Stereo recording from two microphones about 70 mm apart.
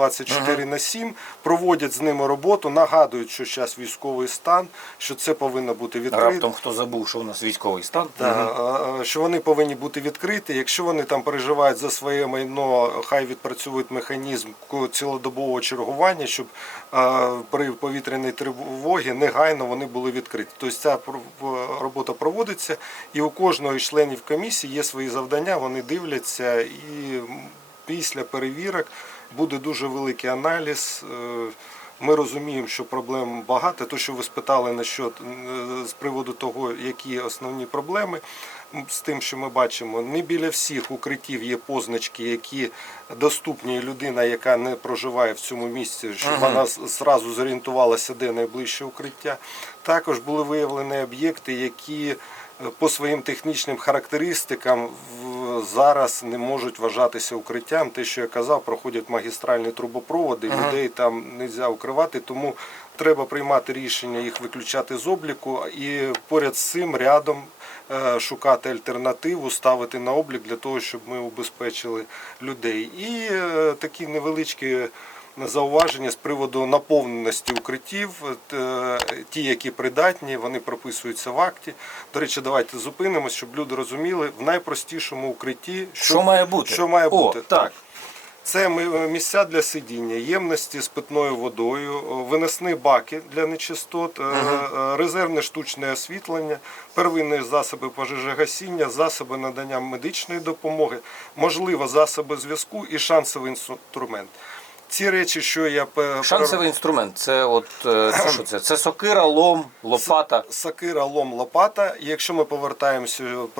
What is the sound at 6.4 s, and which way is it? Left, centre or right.
Speech, right.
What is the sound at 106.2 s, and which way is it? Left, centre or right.
Speech, right.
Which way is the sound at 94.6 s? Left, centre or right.
Centre.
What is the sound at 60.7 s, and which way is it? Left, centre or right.
Speech, centre.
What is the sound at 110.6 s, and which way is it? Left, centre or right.
Speech, centre.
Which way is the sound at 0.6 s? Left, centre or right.
Centre.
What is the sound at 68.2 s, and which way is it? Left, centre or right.
Speech, centre.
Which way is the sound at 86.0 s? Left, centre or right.
Right.